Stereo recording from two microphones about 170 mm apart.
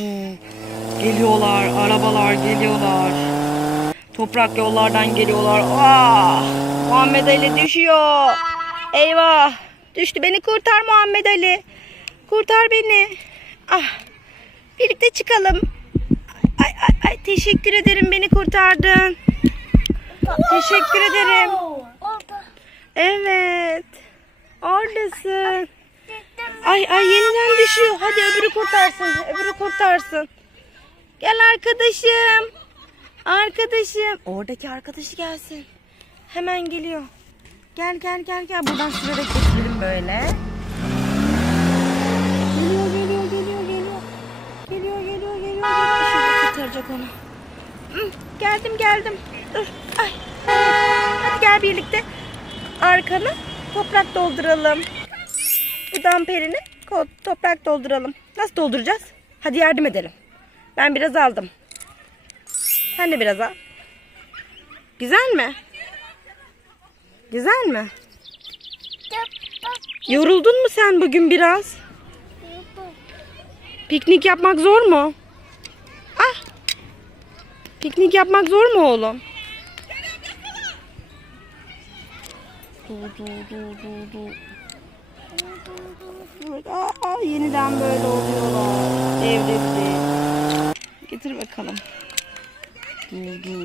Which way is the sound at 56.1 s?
10° left (ahead or behind).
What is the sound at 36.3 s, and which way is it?
Speech, 5° left (ahead or behind).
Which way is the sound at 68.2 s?
Centre (ahead or behind).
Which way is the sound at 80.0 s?
30° left (ahead or behind).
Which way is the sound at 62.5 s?
Centre (ahead or behind).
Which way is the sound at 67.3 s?
15° left (ahead or behind).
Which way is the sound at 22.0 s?
10° left (ahead or behind).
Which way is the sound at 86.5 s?
10° right (ahead or behind).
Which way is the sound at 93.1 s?
Centre (ahead or behind).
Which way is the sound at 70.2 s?
5° left (ahead or behind).